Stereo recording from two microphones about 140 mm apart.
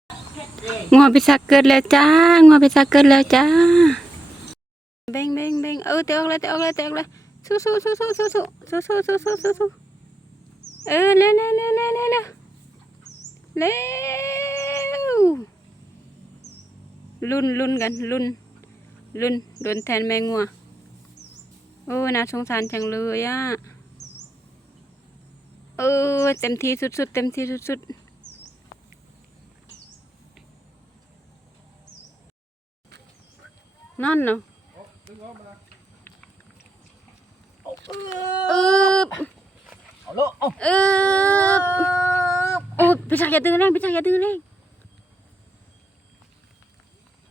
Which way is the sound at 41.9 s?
Centre (ahead or behind).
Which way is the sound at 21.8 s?
20° left (ahead or behind).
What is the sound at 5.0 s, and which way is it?
Speech, 25° left (ahead or behind).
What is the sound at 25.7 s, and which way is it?
Speech, 20° left (ahead or behind).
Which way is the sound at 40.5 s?
10° left (ahead or behind).